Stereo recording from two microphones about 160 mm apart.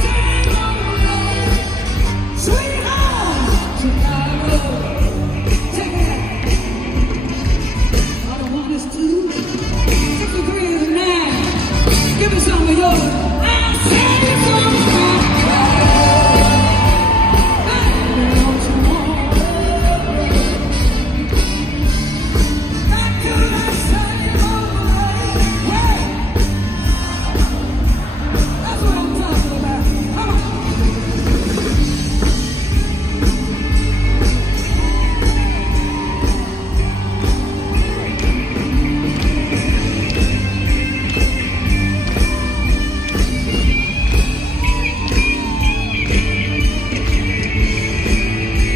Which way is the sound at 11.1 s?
35° right (ahead or behind).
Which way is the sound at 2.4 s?
20° right (ahead or behind).